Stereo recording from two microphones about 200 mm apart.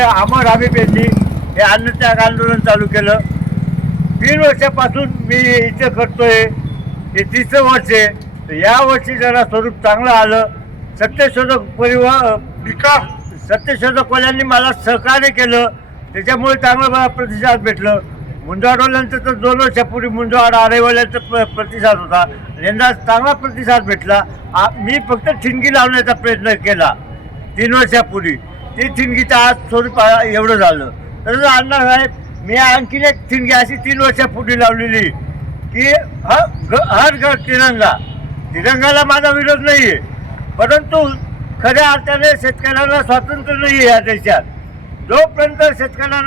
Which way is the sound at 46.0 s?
40° right (ahead or behind).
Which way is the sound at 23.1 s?
10° left (ahead or behind).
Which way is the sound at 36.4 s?
10° left (ahead or behind).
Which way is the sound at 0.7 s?
10° left (ahead or behind).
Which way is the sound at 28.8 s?
10° left (ahead or behind).